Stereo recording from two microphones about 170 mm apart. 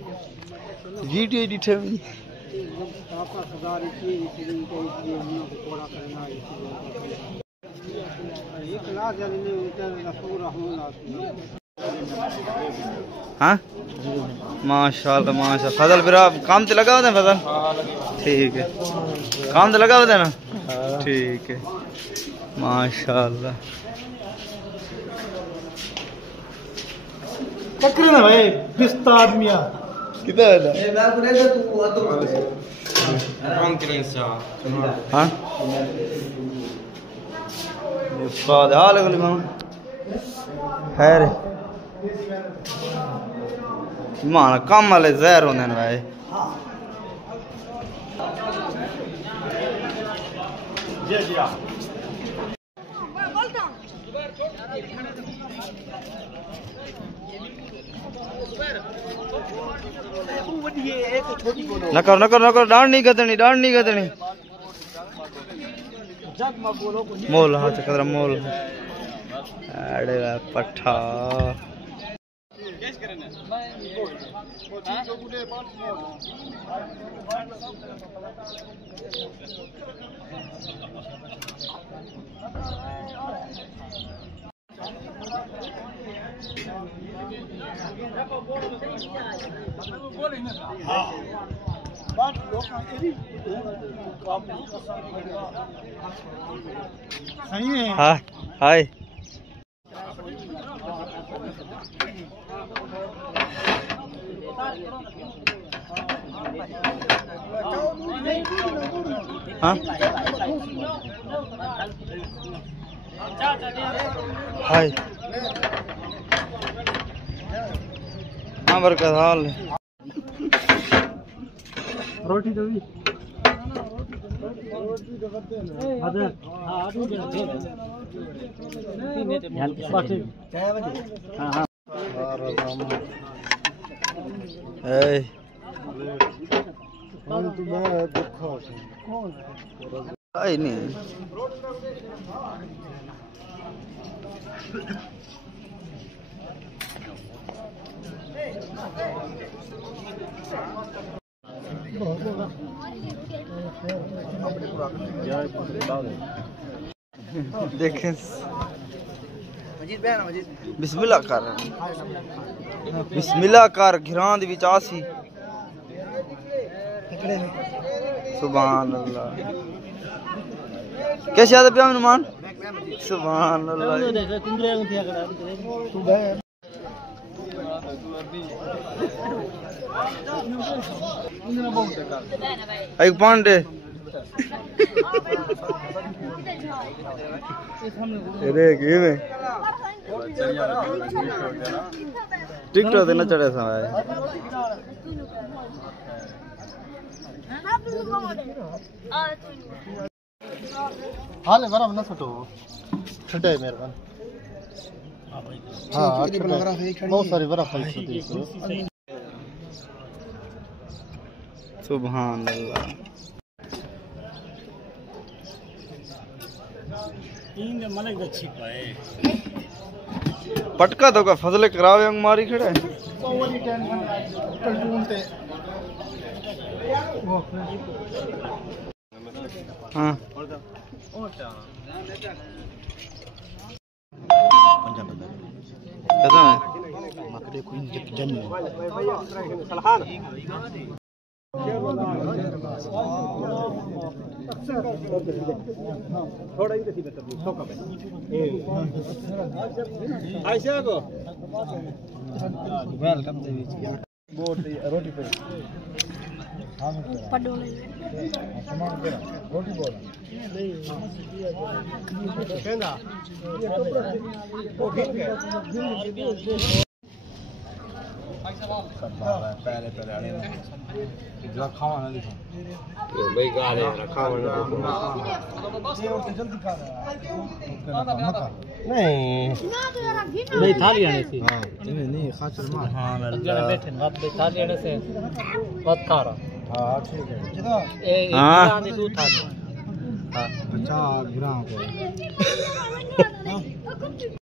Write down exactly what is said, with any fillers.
Video ॾिठे वञे हाँ माशाल्लाह माशाल्लाह। फजल फिर आप काम तो लगा होता है फजल? ठीक है, काम तो लगा होता है ना? ठीक है माशाल्लाह। चक्कर ना भाई पिस्ता आदमिया कितना है? हाँ स्वाद हाल है खैर मान कम वाले जहर होने न भाई। न करो न करो न करो डांड नहीं गदनी डांड नहीं गदनी मोल हाथ कदर मोल अरे पट्ठा हाँ हाय हाँ हाय हाँ बरकत हाल रोटी तो भी नहीं देखें बिस्मिल्लाह कर बिस्मिल्लाह कर घिरांद विच आसी सुभान अल्लाह कैसे आता पिया मेहमान सुभान अल्लाह एक पांडे टिकटॉक न चढ़े समय हाल बराबर न सटो छटे मेहरबान हाँ बहुत सारी बर्फ है सुभान अल्लाह पटका तो का फजले करावे अंग मारी खड़ा है हाँ कितना है मकड़े कोई जन थोड़ा ही किसी बेहतर सौ का ऐसे को वेलकम दे बीच बोट रोटी पे हां पडो नहीं रोटी बोल नहीं कहना वो ठीक है पहले पहले आने इतना खावा ना लिखो भाई गाले खावा ना जल्दी खा नहीं नहीं थाली आने से हां नहीं नहीं खाचर मार हां जरा बैठे बात पे थाली आने से बात खा रहा हां ठीक है ए हां दे दो थाली हां अच्छा गिरा को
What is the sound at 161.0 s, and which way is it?
A man's voice, centre (ahead or behind).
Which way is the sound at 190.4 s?
5° right (ahead or behind).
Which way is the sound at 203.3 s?
25° right (ahead or behind).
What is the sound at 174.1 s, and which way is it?
A man's voice, 30° left (ahead or behind).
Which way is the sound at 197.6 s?
25° left (ahead or behind).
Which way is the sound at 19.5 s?
Centre (ahead or behind).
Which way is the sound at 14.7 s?
5° right (ahead or behind).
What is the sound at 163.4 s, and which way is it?
A man's voice, centre (ahead or behind).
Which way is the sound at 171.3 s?
5° left (ahead or behind).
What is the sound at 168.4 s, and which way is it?
A man's voice, 5° left (ahead or behind).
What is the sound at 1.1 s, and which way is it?
A man's voice, 5° left (ahead or behind).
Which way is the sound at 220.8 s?
Centre (ahead or behind).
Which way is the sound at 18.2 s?
15° left (ahead or behind).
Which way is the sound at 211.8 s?
5° right (ahead or behind).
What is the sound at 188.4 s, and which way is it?
Speech, 15° right (ahead or behind).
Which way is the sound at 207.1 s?
20° right (ahead or behind).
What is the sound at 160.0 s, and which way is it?
Speech, 65° left (ahead or behind).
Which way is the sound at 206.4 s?
55° left (ahead or behind).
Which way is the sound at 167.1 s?
40° left (ahead or behind).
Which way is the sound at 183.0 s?
15° right (ahead or behind).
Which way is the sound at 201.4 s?
5° right (ahead or behind).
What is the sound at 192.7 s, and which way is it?
Speech, 25° right (ahead or behind).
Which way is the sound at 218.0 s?
25° right (ahead or behind).